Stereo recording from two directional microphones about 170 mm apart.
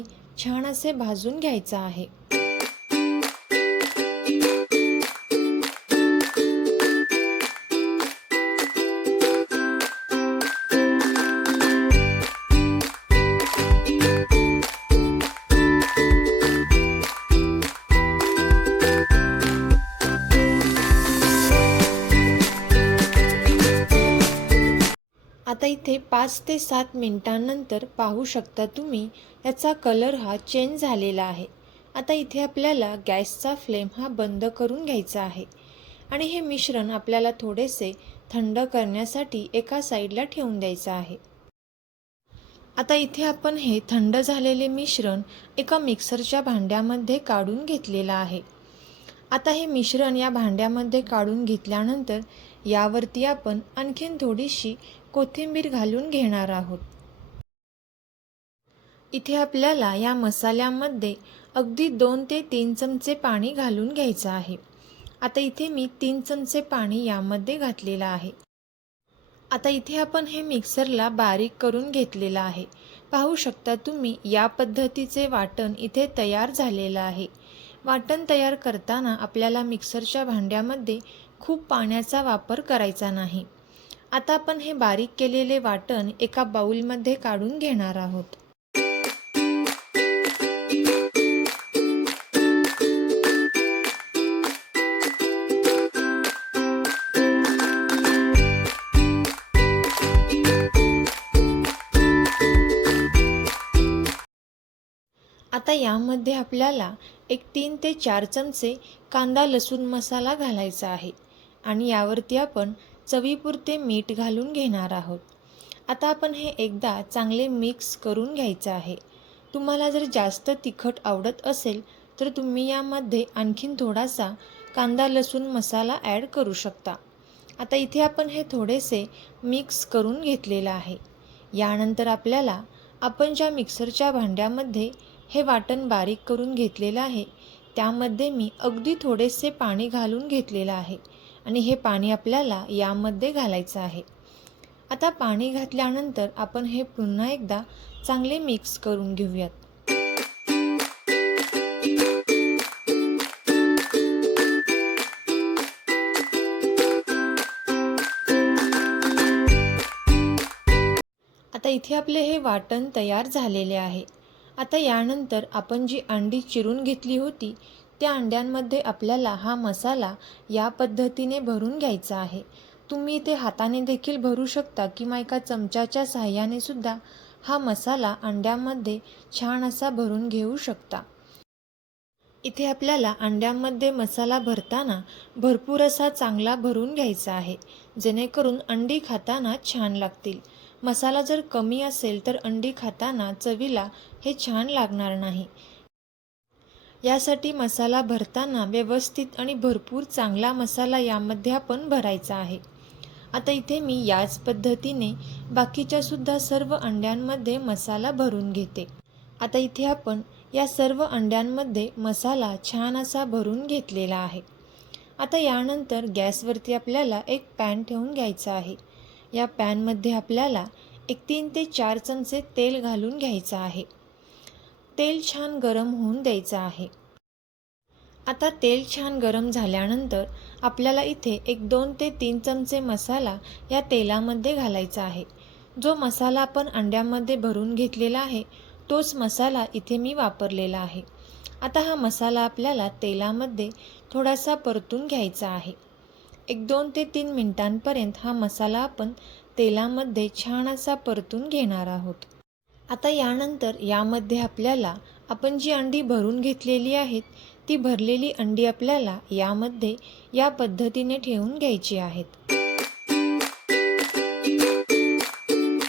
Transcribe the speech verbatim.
छान असे भाजून घ्यायचा आहे। आता इथे पाच ते सात मिनिटांनंतर पाहू शकता तुम्ही याचा कलर हा चेंज झालेला आहे। आता इथे आपल्याला गॅसचा फ्लेम हा बंद करून घ्यायचा आहे आणि हे मिश्रण आपल्याला थोडेसे थंड करण्यासाठी एका साईडला ठेवून द्यायचं आहे। आता इथे आपण हे थंड झालेले मिश्रण एका मिक्सरच्या भांड्यामध्ये काढून घेतलेला आहे। आता हे मिश्रण या भांड्यामध्ये काढून घेतल्यानंतर यावरती आपण आणखीन थोडीशी कोथिंबीर घालून घेणार आहोत। इथे आपल्याला या मसाल्यामध्ये अगदी दोन ते तीन चमचे पाणी घालून घ्यायचं आहे। आता इथे मी तीन चमचे पाणी यामध्ये घातलेलं आहे। आता इथे आपण हे मिक्सरला बारीक करून घेतलेलं आहे। पाहू शकता तुम्ही या पद्धतीचे वाटण इथे तयार झालेलं आहे। वाटण तयार करताना आपल्याला मिक्सरच्या भांड्यामध्ये खूप पाण्याचा वापर करायचा नाही। आता आपण हे बारीक केलेले वाटण एका बाउलमध्ये काढून घेणार आहोत। आता यामध्ये आपल्याला एक तीन ते चार चमचे कांदा लसूण मसाला घालायचा आहे आणि यावरती आपण चवीपुरते मीठ घालून घेणार आहोत। आता आपण हे एकदा चांगले मिक्स करून घ्यायचं आहे। तुम्हाला जर जास्त तिखट आवडत असेल तर तुम्ही यामध्ये आणखीन थोडासा कांदा लसूण मसाला ॲड करू शकता। आता इथे आपण हे थोडेसे मिक्स करून घेतलेलं आहे। यानंतर आपल्याला आपण ज्या मिक्सरच्या भांड्यामध्ये हे वाटण बारीक करून घेतलेलं आहे त्यामध्ये मी अगदी थोडेसे पाणी घालून घेतलेलं आहे आणि हे पाणी आपल्याला यामध्ये घालायचं आहे। आता पाणी घातल्यानंतर आपण हे पुन्हा एकदा चांगले मिक्स करून घेऊयात। आता इथे आपले हे वाटण तयार झालेले आहे। आता यानंतर आपण जी अंडी चिरून घेतली होती त्या अंड्यांमध्ये आपल्याला हा मसाला या पद्धतीने भरून घ्यायचा आहे। तुम्ही इथे हाताने देखील भरू शकता किंवा एका चमच्याच्या सहाय्याने सुद्धा हा मसाला अंड्यामध्ये छान असा भरून घेऊ शकता। इथे आपल्याला अंड्यामध्ये मसाला भरताना भरपूर असा चांगला भरून घ्यायचा आहे जेणेकरून अंडी खाताना छान लागतील। मसाला जर कमी असेल तर अंडी खाताना चवीला हे छान लागणार नाही। यासाठी मसाला भरताना व्यवस्थित आणि भरपूर चांगला मसाला यामध्ये आपण भरायचा आहे। आता इथे मी याच पद्धतीने बाकीच्या सुद्धा सर्व अंड्यांमध्ये मसाला भरून घेते। आता इथे आपण या सर्व अंड्यांमध्ये मसाला छान असा भरून घेतलेला आहे। आता यानंतर गॅसवरती आपल्याला एक पॅन ठेवून घ्यायचा आहे। या पॅनमध्ये आपल्याला एक तीन ते चार चमचे तेल घालून घ्यायचं आहे। तेल छान गरम होऊन द्यायचं आहे। आता तेल छान गरम झाल्यानंतर आपल्याला इथे एक दोन ते तीन चमचे मसाला या तेलामध्ये घालायचा आहे। जो मसाला आपण अंड्यामध्ये भरून घेतलेला आहे तोच मसाला इथे मी वापरलेला आहे। आता हा मसाला आपल्याला तेलामध्ये थोडासा परतून घ्यायचा आहे। एक दोन ते तीन मिनिटांपर्यंत हा मसाला आपण तेलामध्ये छान असा परतून घेणार आहोत। आता यानंतर यामध्ये आपल्याला आपण जी अंडी भरून घेतलेली आहेत ती भरलेली अंडी आपल्याला यामध्ये या पद्धतीने ठेवून घ्यायची आहेत।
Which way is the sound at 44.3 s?
45° right (ahead or behind).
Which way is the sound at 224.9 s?
35° right (ahead or behind).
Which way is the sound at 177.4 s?
30° right (ahead or behind).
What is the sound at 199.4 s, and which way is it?
A woman's voice, 45° right (ahead or behind).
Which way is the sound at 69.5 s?
50° right (ahead or behind).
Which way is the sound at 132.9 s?
40° right (ahead or behind).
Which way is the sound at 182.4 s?
45° right (ahead or behind).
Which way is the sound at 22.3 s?
Centre (ahead or behind).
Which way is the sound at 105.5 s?
45° right (ahead or behind).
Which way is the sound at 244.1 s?
35° right (ahead or behind).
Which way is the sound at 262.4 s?
5° right (ahead or behind).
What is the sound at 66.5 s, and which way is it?
A woman's voice, 45° right (ahead or behind).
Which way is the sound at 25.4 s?
40° right (ahead or behind).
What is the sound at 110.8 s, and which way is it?
A woman's voice, 45° right (ahead or behind).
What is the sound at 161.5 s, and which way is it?
A woman's voice, 40° right (ahead or behind).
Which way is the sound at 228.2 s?
45° right (ahead or behind).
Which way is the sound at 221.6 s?
35° right (ahead or behind).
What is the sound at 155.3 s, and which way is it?
Music, 5° right (ahead or behind).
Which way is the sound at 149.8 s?
5° right (ahead or behind).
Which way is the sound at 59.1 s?
45° right (ahead or behind).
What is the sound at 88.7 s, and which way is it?
Music, 5° right (ahead or behind).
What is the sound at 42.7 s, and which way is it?
A woman's voice, 50° right (ahead or behind).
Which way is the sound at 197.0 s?
45° right (ahead or behind).